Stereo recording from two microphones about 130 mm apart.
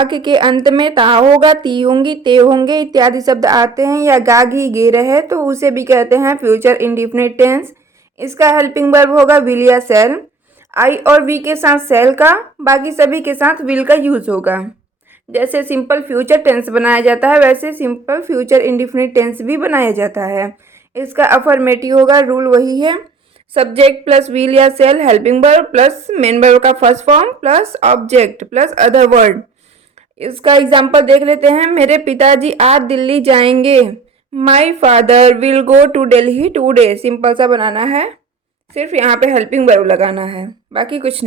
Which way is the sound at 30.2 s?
45° right (ahead or behind).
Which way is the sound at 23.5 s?
50° right (ahead or behind).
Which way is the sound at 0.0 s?
35° right (ahead or behind).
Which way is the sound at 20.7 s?
20° right (ahead or behind).